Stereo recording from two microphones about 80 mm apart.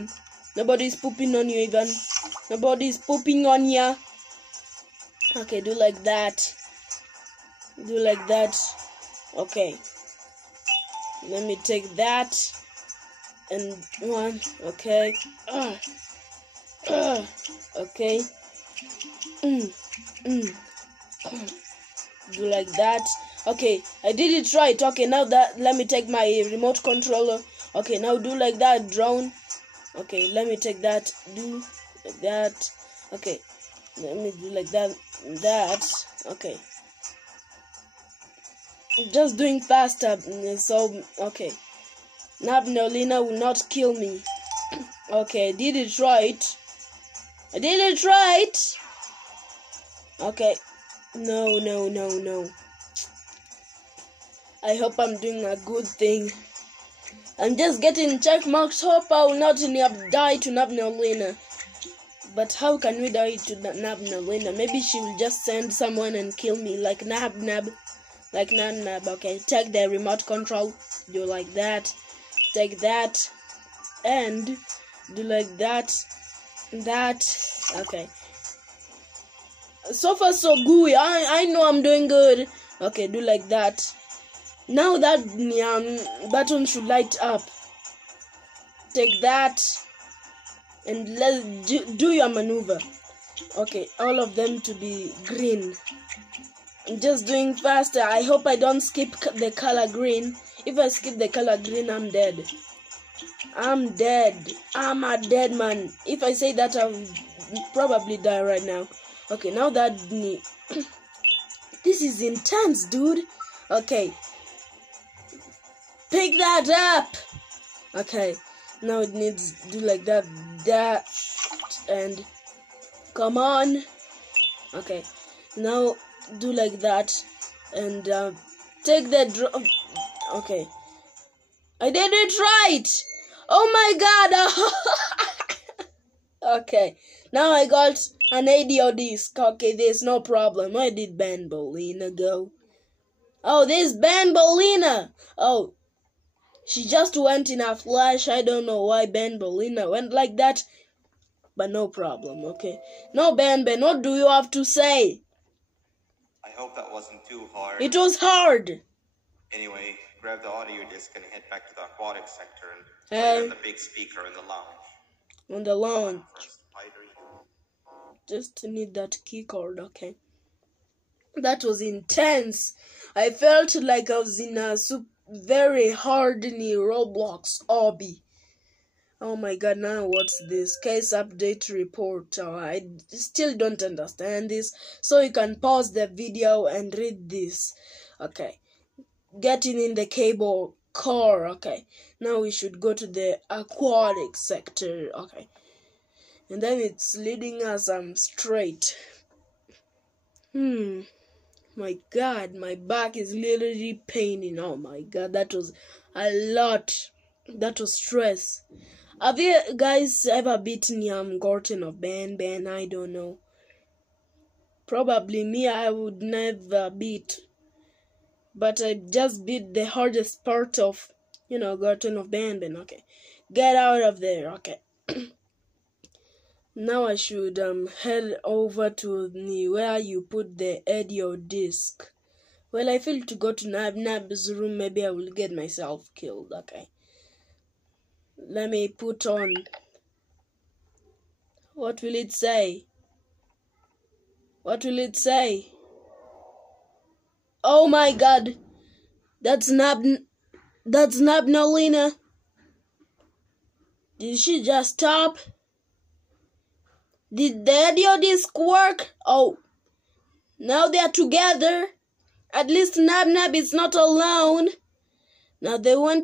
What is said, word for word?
Nobody's pooping on you even. Nobody's pooping on ya. Okay, do like that. Do like that. Okay. Let me take that. And one. Okay. Uh, uh, okay. Mm, mm. Do like that. Okay, I did it right. Okay, now that let me take my remote controller. Okay, now do like that, drone. Okay, let me take that. Do like that. Okay, let me do like that. That. Okay. Just doing faster. So okay. Now Nolina will not kill me. Okay, I did it right. I did it right. Okay. No, no, no, no. I hope I'm doing a good thing. I'm just getting check marks. Hope I will not die to Nabnolina. But how can we die to Nabnolina? Maybe she will just send someone and kill me like Nabnab. Like Nabnab. Okay, take the remote control. Do like that. Take that. And do like that. That. Okay. So far so gooey. I, I know I'm doing good. Okay, do like that. Now that um, button should light up. Take that and let's do, do your maneuver. Okay, all of them to be green. I'm just doing faster. I hope I don't skip the color green. If I skip the color green, I'm dead. I'm dead. I'm a dead man. If I say that, I'll probably die right now. Okay, now that this is intense, dude. Okay. Pick that up. Okay, now it needs to do like that, that, and come on. Okay, now do like that, and uh, take that drop. Okay, I did it right. Oh my god. Okay, now I got an A D O disc. Okay, there's no problem. Where did Banbolina go? Oh, there's Banbolina. Oh. She just went in a flash. I don't know why Banbolina went like that. But no problem, okay? No, Ben Ben, what do you have to say? I hope that wasn't too hard. It was hard. Anyway, grab the audio disc and head back to the aquatic sector and play uh, on the big speaker in the lounge. On the lounge. Just need that key card, okay? That was intense. I felt like I was in a super very hard in the Roblox obby. Oh my god, now what's this? Case update report. Oh, I still don't understand this. So you can pause the video and read this. Okay. Getting in the cable car. Okay. Now we should go to the aquatic sector. Okay. And then it's leading us um straight. Hmm. My god, my back is literally paining. Oh my god, that was a lot. That was stress. Have you guys ever beaten um Gorton of Ben Ben? I don't know. Probably me, I would never beat. But I just beat the hardest part of, you know, Gorton of Ben Ben. Okay. Get out of there. Okay. Now I should um head over to the where you put the audio disc. Well, I feel to go to Nab Nab's room. Maybe I will get myself killed. Okay. Let me put on. What will it say? What will it say? Oh my god. That's Nab. That's Nabnolina. Did she just stop? Did the audio disc work? Oh, now they are together. At least Nab Nab is not alone. Now they went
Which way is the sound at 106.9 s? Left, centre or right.
Right.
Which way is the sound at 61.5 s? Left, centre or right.
Right.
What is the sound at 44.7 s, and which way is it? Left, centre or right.
Speech, centre.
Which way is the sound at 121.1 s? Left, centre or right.
Right.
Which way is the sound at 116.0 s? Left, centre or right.
Centre.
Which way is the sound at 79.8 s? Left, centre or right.
Centre.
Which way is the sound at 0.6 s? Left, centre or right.
Centre.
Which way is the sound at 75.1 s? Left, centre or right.
Centre.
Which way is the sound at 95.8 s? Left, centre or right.
Right.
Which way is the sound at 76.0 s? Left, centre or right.
Right.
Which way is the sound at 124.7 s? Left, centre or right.
Centre.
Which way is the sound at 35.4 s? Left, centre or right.
Centre.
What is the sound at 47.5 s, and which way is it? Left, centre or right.
Speech, centre.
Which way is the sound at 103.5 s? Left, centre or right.
Centre.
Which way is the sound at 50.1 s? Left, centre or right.
Centre.